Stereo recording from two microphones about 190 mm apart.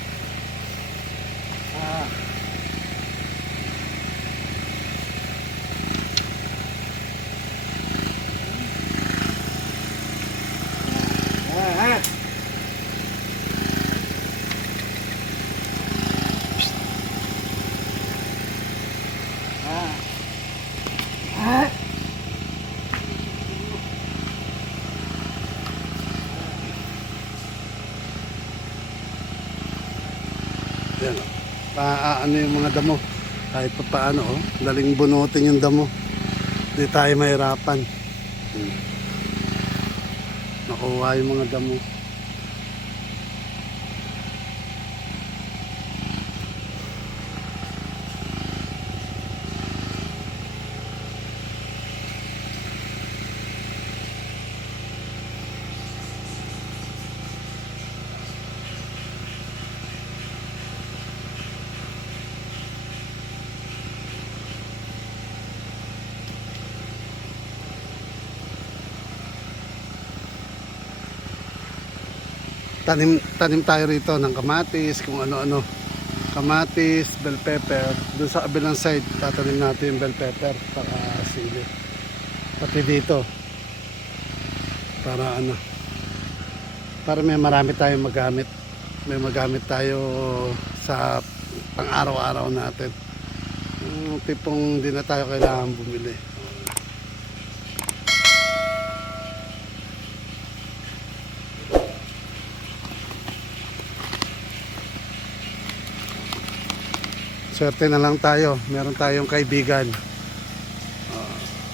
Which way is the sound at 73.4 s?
5° left (ahead or behind).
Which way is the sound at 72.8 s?
15° left (ahead or behind).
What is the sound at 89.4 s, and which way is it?
Speech, 5° left (ahead or behind).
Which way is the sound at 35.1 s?
25° left (ahead or behind).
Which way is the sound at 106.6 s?
15° left (ahead or behind).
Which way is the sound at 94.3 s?
5° left (ahead or behind).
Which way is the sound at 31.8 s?
Centre (ahead or behind).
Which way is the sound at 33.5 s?
10° left (ahead or behind).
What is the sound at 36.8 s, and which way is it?
Speech, 15° left (ahead or behind).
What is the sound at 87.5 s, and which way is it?
Speech, 10° right (ahead or behind).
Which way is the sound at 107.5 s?
20° left (ahead or behind).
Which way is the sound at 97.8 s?
Centre (ahead or behind).